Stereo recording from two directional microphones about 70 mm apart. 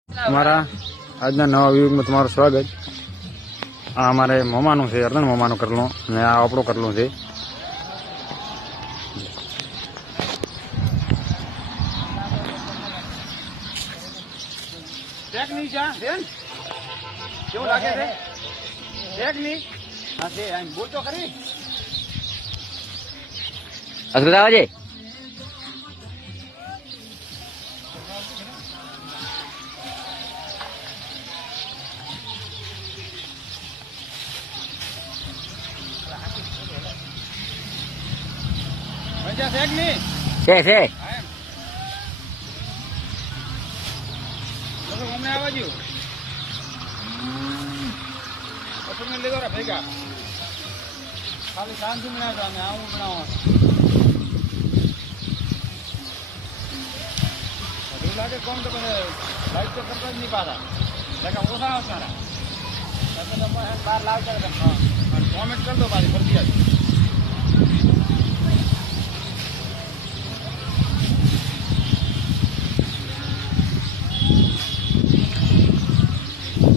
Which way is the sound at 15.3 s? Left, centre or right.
Centre.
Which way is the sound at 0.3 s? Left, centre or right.
Left.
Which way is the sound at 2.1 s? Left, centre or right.
Left.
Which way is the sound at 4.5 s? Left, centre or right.
Centre.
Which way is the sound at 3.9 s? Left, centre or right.
Centre.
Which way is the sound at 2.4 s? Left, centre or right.
Left.